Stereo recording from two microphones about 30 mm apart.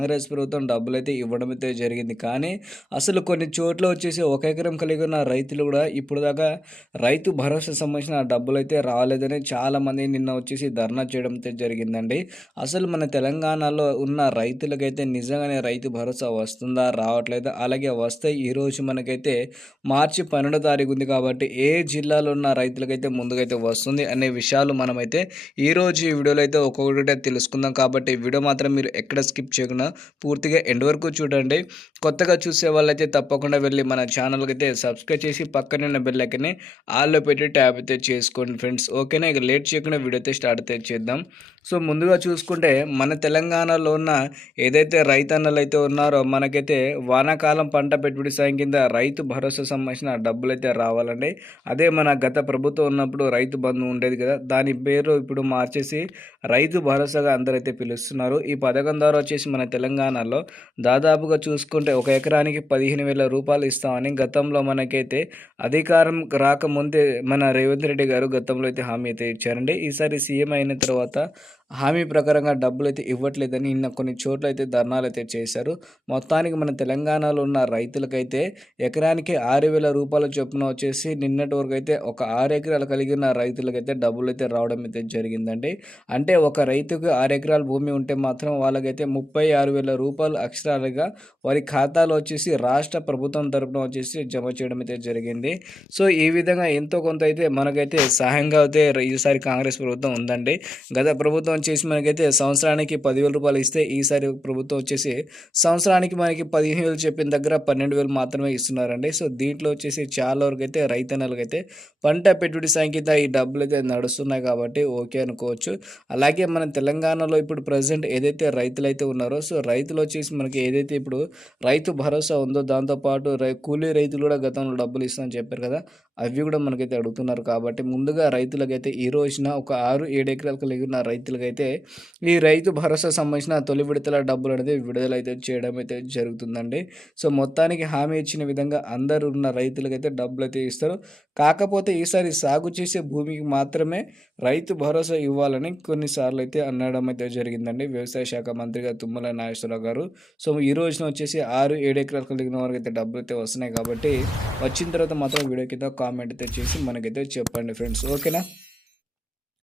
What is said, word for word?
కాంగ్రెస్ ప్రభుత్వం డబ్బులు అయితే ఇవ్వడం అయితే జరిగింది. కానీ అసలు కొన్ని చోట్ల వచ్చేసి ఒక ఎకరం కలిగి ఉన్న రైతులు కూడా ఇప్పుడు దాకా రైతు భరోసా సంబంధించిన డబ్బులు అయితే రాలేదని చాలామంది నిన్న వచ్చేసి ధర్నా చేయడం అయితే జరిగిందండి. అసలు మన తెలంగాణలో ఉన్న రైతులకైతే నిజంగానే రైతు భరోసా వస్తుందా రావట్లేదా, అలాగే వస్తే ఈరోజు మనకైతే మార్చి పన్నెండో తారీఖు ఉంది కాబట్టి ఏ జిల్లాలో ఉన్న రైతులకైతే ముందుకైతే వస్తుంది అనే విషయాలు మనమైతే ఈరోజు ఈ వీడియోలో అయితే ఒక్కొక్కటి తెలుసుకుందాం. కాబట్టి వీడియో మాత్రం మీరు ఎక్కడ స్కిప్ చేయకుండా పూర్తిగా ఎండ్ వరకు చూడండి. కొత్తగా చూసే వాళ్ళైతే తప్పకుండా వెళ్ళి మన ఛానల్కి అయితే సబ్స్క్రైబ్ చేసి పక్కనే ఉన్న బెల్ ఐకాన్ని ఆల్లో పెట్టి ట్యాప్ అయితే చేసుకోండి ఫ్రెండ్స్. ఓకేనా, ఇక లేట్ చేయకుండా వీడియో అయితే స్టార్ట్ అయితే చేద్దాం. సో ముందుగా చూసుకుంటే మన తెలంగాణలో ఉన్న ఏదైతే రైతన్నలు అయితే ఉన్నారో మనకైతే వానాకాలం పంట పెట్టుబడి సాయం కింద రైతు భరోసా సంబంధించిన డబ్బులు అయితే రావాలండి. అదే మన గత ప్రభుత్వం ఉన్నప్పుడు రైతు బంధు ఉండేది కదా, దాని పేరు ఇప్పుడు మార్చేసి రైతు భరోసాగా అందరైతే పిలుస్తున్నారు. ఈ పథకం ద్వారా వచ్చేసి మన తెలంగాణలో దాదాపుగా చూసుకుంటే ఒక ఎకరానికి పదిహేను వేల రూపాయలు ఇస్తామని గతంలో మనకైతే అధికారం రాకముందే మన రేవంత్ రెడ్డి గారు గతంలో అయితే హామీ అయితే ఇచ్చారండి. ఈసారి సీఎం అయిన తర్వాత హామీ ప్రకారంగా డబ్బులు అయితే ఇవ్వట్లేదని నిన్న కొన్ని చోట్ల అయితే ధర్నాలు అయితే చేశారు. మొత్తానికి మన తెలంగాణలో ఉన్న రైతులకైతే ఎకరానికి ఆరు వేల రూపాయల చొప్పున వచ్చేసి నిన్నటి వరకు అయితే ఒక ఆరు ఎకరాలు కలిగి ఉన్న రైతులకైతే డబ్బులు అయితే రావడం అయితే జరిగిందండి. అంటే ఒక రైతుకు ఆరు ఎకరాల భూమి ఉంటే మాత్రం వాళ్ళకైతే ముప్పై ఆరు వేల రూపాయలు అక్షరాలుగా వారి ఖాతాలో వచ్చేసి రాష్ట్ర ప్రభుత్వం తరపున వచ్చేసి జమ చేయడం అయితే జరిగింది. సో ఈ విధంగా ఎంతో కొంత అయితే మనకైతే సహాయంగా అయితే ఈసారి కాంగ్రెస్ ప్రభుత్వం ఉందండి. గత ప్రభుత్వం వచ్చేసి మనకైతే సంవత్సరానికి పదివేల రూపాయలు ఇస్తే ఈసారి ప్రభుత్వం వచ్చేసి సంవత్సరానికి మనకి పదిహేను వేలు చెప్పిన దగ్గర పన్నెండు వేలు మాత్రమే ఇస్తున్నారండి. సో దీంట్లో వచ్చేసి చాలా వరకు అయితే రైతన్నలకైతే పంట పెట్టుబడి సాయం కింద ఈ డబ్బులు అయితే నడుస్తున్నాయి కాబట్టి ఓకే అనుకోవచ్చు. అలాగే మన తెలంగాణలో ఇప్పుడు ప్రజెంట్ ఏదైతే రైతులు అయితే ఉన్నారో సో రైతులు వచ్చేసి మనకి ఏదైతే ఇప్పుడు రైతు భరోసా ఉందో దాంతోపాటు రై కూలీ రైతులు కూడా గతంలో డబ్బులు ఇస్తామని చెప్పారు కదా, అవి కూడా మనకైతే అడుగుతున్నారు. కాబట్టి ముందుగా రైతులకైతే ఈ రోజున ఒక ఆరు ఏడు ఎకరాలు కలిగి ఉన్న రైతులకైతే ఈ రైతు భరోసా సంబంధించిన తొలి విడతల డబ్బులు అనేది విడుదల అయితే చేయడం అయితే జరుగుతుందండి. సో మొత్తానికి హామీ ఇచ్చిన విధంగా అందరు ఉన్న రైతులకైతే డబ్బులు అయితే ఇస్తారు. కాకపోతే ఈసారి సాగు చేసే భూమికి మాత్రమే రైతు భరోసా ఇవ్వాలని కొన్నిసార్లు అయితే అనడం అయితే జరిగిందండి వ్యవసాయ శాఖ మంత్రిగా తుమ్మల నాగేశ్వరరావు గారు. సో ఈ రోజున వచ్చేసి ఆరు ఏడు ఎకరాలు కలిగిన వారికి అయితే డబ్బులు అయితే వస్తున్నాయి కాబట్టి వచ్చిన తర్వాత మాత్రం వీడియో కింద కామెంట్ అయితే చేసి మనకైతే చెప్పండి ఫ్రెండ్స్. ఓకేనా.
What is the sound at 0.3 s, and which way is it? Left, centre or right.
A man's voice, centre.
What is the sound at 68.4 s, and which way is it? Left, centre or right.
Speech, right.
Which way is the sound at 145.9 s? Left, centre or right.
Centre.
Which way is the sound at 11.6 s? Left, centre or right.
Left.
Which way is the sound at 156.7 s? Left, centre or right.
Centre.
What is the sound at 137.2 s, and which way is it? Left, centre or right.
A man's voice, centre.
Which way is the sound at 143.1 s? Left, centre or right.
Left.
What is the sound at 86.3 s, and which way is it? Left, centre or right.
Speech, left.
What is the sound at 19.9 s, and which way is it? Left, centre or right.
Speech, left.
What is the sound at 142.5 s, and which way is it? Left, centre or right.
Speech, left.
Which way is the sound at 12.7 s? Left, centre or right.
Centre.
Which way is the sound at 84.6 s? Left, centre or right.
Left.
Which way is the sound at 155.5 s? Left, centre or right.
Left.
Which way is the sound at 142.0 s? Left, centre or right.
Centre.